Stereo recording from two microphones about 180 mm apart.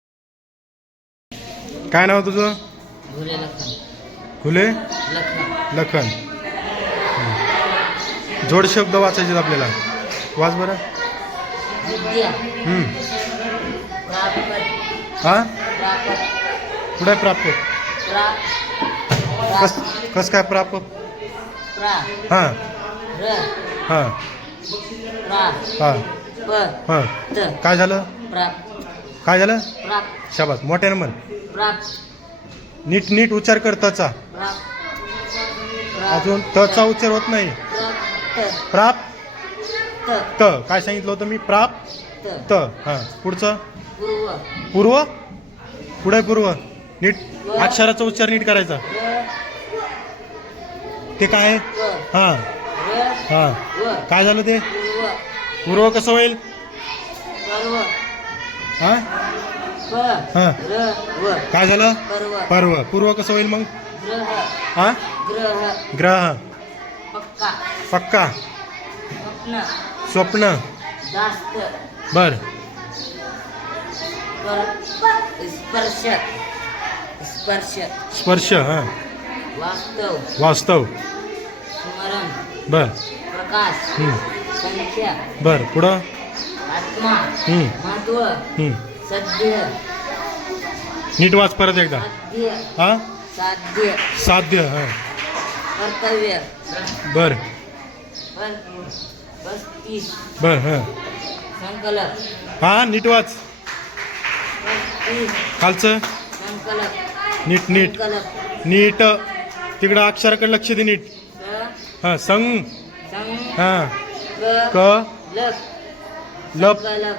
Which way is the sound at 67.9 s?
15° left (ahead or behind).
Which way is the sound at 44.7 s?
25° left (ahead or behind).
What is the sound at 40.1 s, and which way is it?
A man's voice, 25° left (ahead or behind).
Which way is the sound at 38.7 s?
20° left (ahead or behind).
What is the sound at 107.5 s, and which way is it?
A man's voice, 40° left (ahead or behind).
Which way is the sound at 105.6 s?
40° left (ahead or behind).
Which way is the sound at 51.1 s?
50° left (ahead or behind).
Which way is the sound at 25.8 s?
20° left (ahead or behind).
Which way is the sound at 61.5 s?
65° left (ahead or behind).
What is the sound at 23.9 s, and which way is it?
A man's voice, 25° left (ahead or behind).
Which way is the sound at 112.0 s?
35° left (ahead or behind).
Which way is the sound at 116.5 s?
25° left (ahead or behind).